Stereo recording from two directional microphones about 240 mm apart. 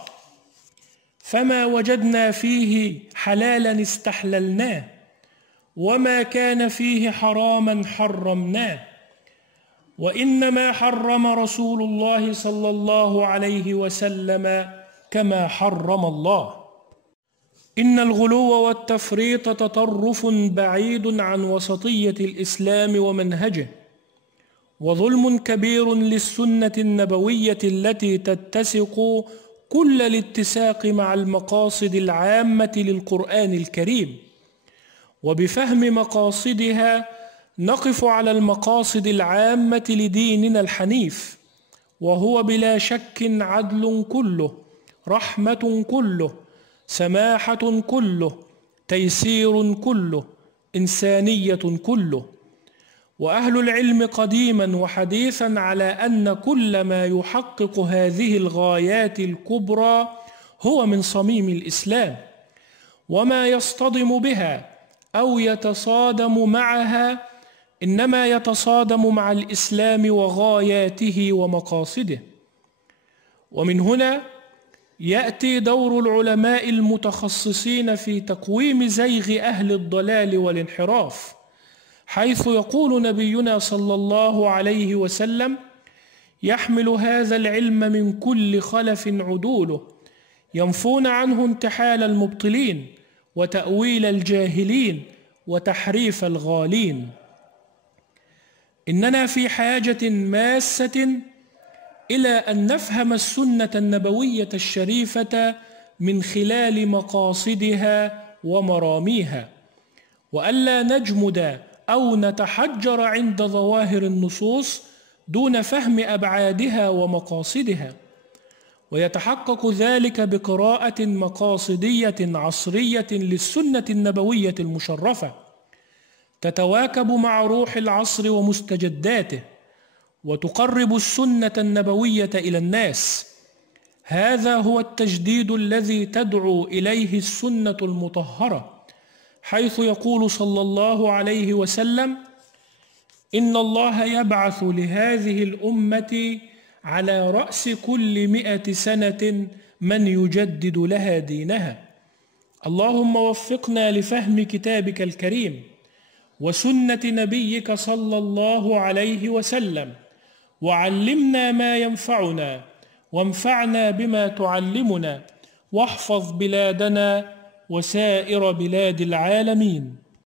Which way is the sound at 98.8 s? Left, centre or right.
Right.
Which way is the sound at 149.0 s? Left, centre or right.
Right.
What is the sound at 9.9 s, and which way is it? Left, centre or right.
A man's voice, right.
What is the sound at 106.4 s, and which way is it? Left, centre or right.
A man's voice, right.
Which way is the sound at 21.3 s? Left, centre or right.
Right.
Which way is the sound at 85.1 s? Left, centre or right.
Right.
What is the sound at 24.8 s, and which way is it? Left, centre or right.
A man's voice, right.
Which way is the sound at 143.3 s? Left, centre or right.
Right.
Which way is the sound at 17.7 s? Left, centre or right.
Right.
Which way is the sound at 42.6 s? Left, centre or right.
Right.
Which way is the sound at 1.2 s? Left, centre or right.
Right.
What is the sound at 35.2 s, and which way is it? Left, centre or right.
A man's voice, right.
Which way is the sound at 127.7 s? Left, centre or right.
Right.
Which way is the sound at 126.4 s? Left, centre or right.
Right.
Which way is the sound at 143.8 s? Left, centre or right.
Right.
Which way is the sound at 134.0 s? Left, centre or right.
Right.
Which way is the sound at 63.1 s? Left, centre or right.
Right.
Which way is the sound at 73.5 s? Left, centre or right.
Right.